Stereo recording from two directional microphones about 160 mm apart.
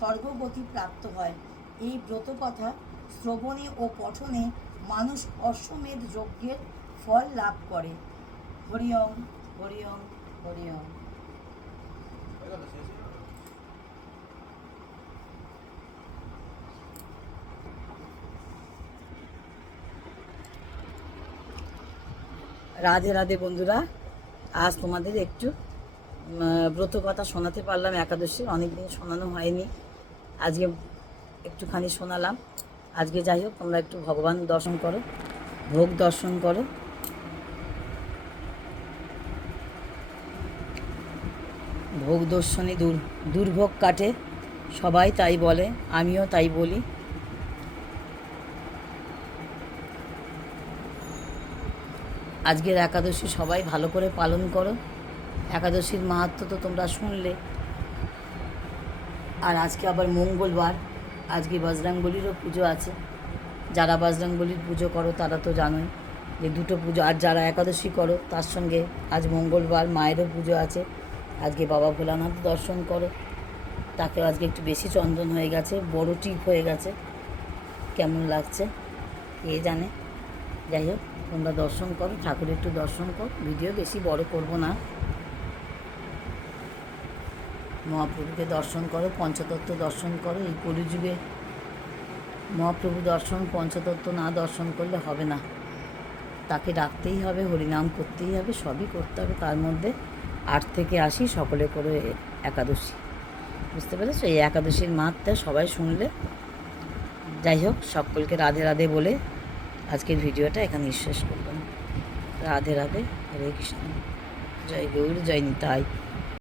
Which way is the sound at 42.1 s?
Centre (ahead or behind).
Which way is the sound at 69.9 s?
15° left (ahead or behind).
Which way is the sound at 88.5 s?
Centre (ahead or behind).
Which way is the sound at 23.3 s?
15° left (ahead or behind).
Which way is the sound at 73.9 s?
10° left (ahead or behind).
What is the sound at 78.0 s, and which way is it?
Speech, 15° left (ahead or behind).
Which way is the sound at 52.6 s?
Centre (ahead or behind).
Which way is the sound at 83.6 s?
15° left (ahead or behind).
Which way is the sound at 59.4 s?
15° right (ahead or behind).